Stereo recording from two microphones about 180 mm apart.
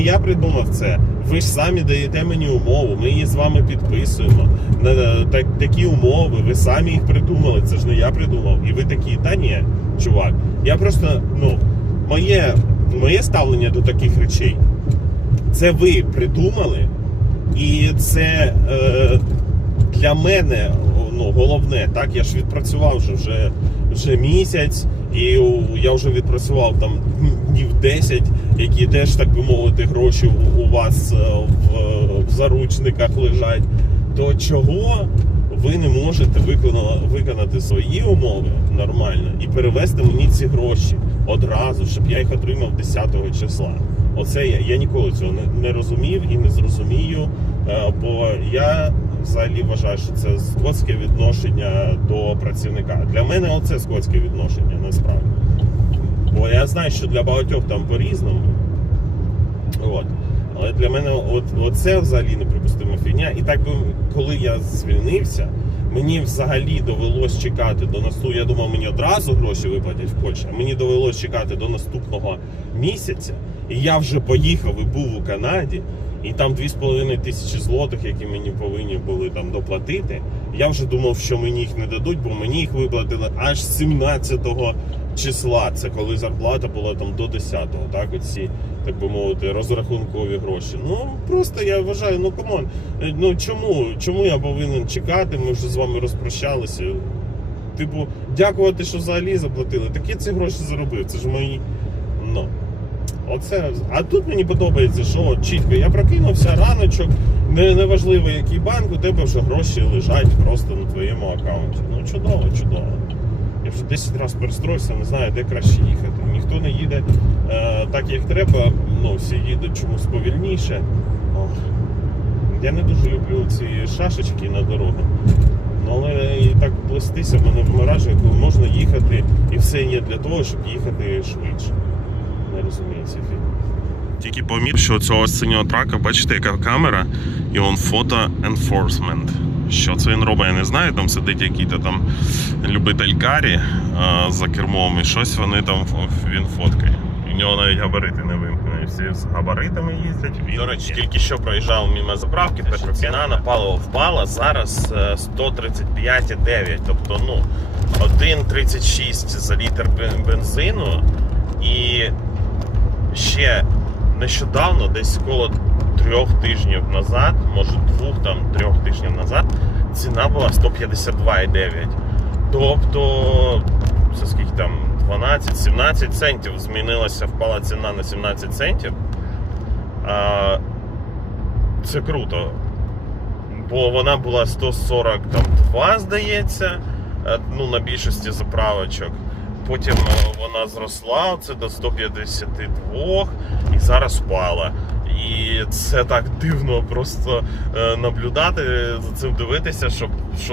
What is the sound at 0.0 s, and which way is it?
Speech, 45° left (ahead or behind).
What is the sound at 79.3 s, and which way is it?
Speech, 50° left (ahead or behind).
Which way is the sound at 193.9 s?
5° right (ahead or behind).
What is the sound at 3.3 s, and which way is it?
Speech, 50° left (ahead or behind).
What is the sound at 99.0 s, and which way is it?
Speech, 50° left (ahead or behind).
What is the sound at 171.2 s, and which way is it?
Speech, 5° right (ahead or behind).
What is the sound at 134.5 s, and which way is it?
Speech, 5° left (ahead or behind).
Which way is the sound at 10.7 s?
50° left (ahead or behind).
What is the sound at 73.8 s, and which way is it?
Speech, 55° left (ahead or behind).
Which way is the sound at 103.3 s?
45° left (ahead or behind).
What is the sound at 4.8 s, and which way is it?
Speech, 45° left (ahead or behind).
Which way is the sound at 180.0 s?
5° right (ahead or behind).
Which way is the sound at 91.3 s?
50° left (ahead or behind).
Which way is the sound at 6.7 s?
55° left (ahead or behind).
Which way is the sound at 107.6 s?
50° left (ahead or behind).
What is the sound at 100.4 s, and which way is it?
Speech, 45° left (ahead or behind).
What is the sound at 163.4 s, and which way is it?
Speech, 5° right (ahead or behind).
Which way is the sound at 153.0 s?
Centre (ahead or behind).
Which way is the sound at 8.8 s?
45° left (ahead or behind).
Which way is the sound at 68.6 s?
45° left (ahead or behind).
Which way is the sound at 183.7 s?
5° right (ahead or behind).